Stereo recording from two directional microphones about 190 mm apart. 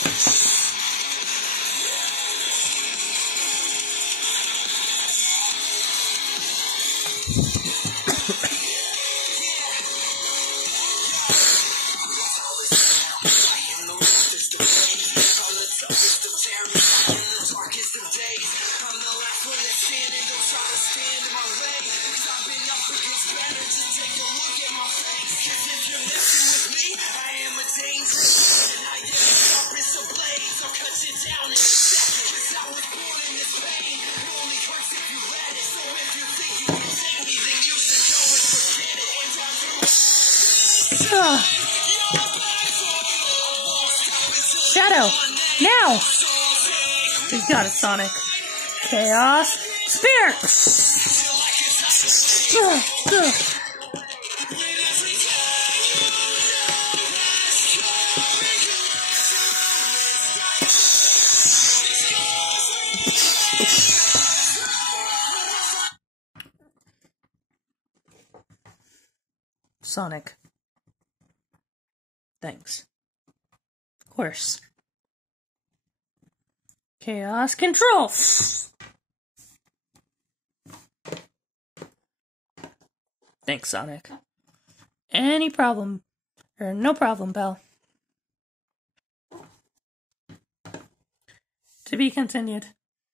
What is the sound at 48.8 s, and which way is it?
Speech, 15° left (ahead or behind).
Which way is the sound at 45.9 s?
35° left (ahead or behind).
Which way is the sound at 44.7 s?
15° left (ahead or behind).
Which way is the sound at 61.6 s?
40° left (ahead or behind).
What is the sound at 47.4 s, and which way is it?
Speech, 5° left (ahead or behind).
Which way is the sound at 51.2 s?
40° left (ahead or behind).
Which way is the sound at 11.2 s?
10° left (ahead or behind).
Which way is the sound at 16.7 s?
10° left (ahead or behind).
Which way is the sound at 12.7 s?
10° left (ahead or behind).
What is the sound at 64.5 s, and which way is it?
Music, 50° left (ahead or behind).